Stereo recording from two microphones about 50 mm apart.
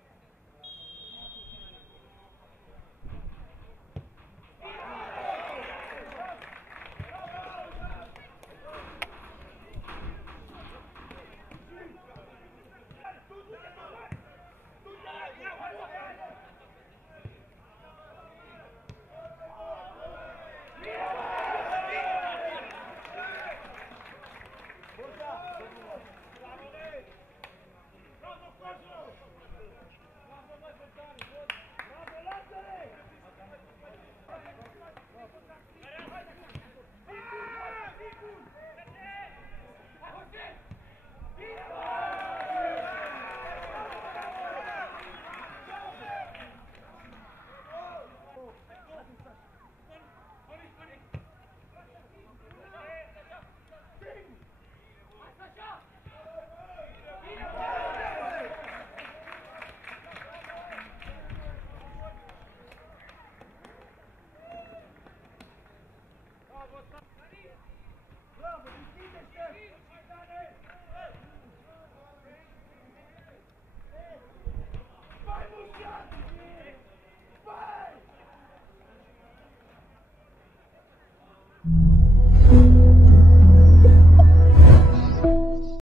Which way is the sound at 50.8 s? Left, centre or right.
Centre.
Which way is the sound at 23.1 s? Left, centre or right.
Left.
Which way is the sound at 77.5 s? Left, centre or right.
Right.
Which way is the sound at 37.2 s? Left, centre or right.
Right.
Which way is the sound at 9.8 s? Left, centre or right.
Right.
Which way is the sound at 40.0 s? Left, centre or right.
Left.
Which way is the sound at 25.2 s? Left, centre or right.
Left.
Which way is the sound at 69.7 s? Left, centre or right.
Centre.